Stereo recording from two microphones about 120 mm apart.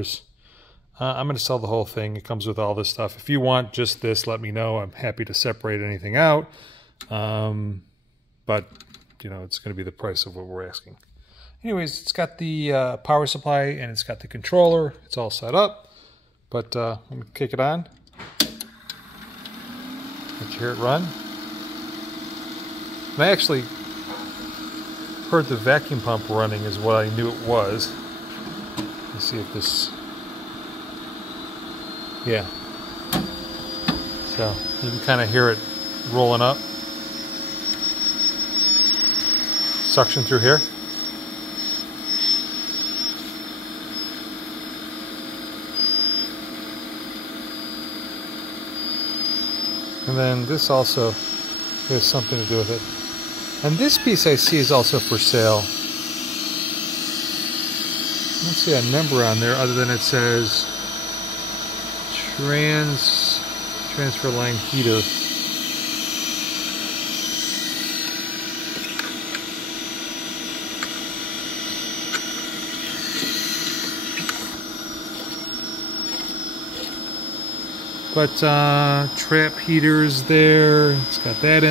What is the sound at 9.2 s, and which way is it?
Speech, 35° right (ahead or behind).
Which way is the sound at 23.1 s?
15° right (ahead or behind).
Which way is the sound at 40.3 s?
10° right (ahead or behind).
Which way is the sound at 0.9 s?
20° right (ahead or behind).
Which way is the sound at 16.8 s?
5° right (ahead or behind).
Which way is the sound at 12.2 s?
10° right (ahead or behind).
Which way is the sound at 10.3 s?
10° right (ahead or behind).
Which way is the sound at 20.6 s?
10° right (ahead or behind).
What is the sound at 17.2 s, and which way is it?
Speech, 10° left (ahead or behind).